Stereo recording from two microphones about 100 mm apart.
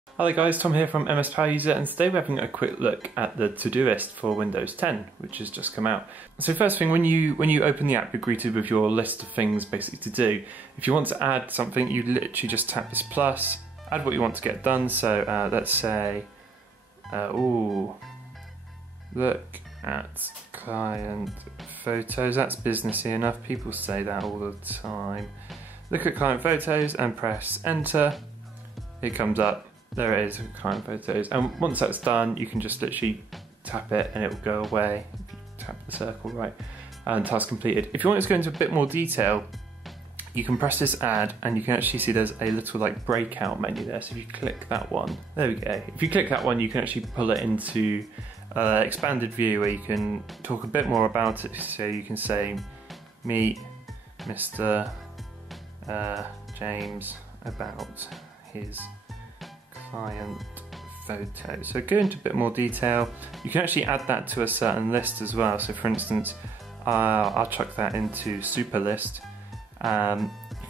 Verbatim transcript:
Hello guys, Tom here from M S Power User, and today we're having a quick look at the Todoist for Windows ten, which has just come out. So first thing, when you when you open the app, you're greeted with your list of things basically to do. If you want to add something, you literally just tap this plus, add what you want to get done. So uh, let's say, uh, ooh, look at client photos. That's businessy enough, people say that all the time. Look at client photos and press enter. It comes up. There it is, client photos, and once that's done you can just literally tap it and it will go away. If you tap the circle right, and task completed. If you want to go into a bit more detail, you can press this add and you can actually see there's a little like breakout menu there. So if you click that one, there we go. If you click that one, you can actually pull it into uh, expanded view where you can talk a bit more about it. So you can say, meet Mister Uh, James about his client photo. So go into a bit more detail. You can actually add that to a certain list as well. So for instance, uh, I'll chuck that into super list. Um,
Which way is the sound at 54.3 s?
20° right (ahead or behind).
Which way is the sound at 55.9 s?
20° right (ahead or behind).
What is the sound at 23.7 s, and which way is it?
Speech, 15° right (ahead or behind).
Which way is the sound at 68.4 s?
20° right (ahead or behind).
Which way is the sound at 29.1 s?
15° right (ahead or behind).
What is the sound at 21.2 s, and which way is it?
Speech, centre (ahead or behind).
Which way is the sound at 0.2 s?
15° right (ahead or behind).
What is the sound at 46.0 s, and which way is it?
Speech, 15° right (ahead or behind).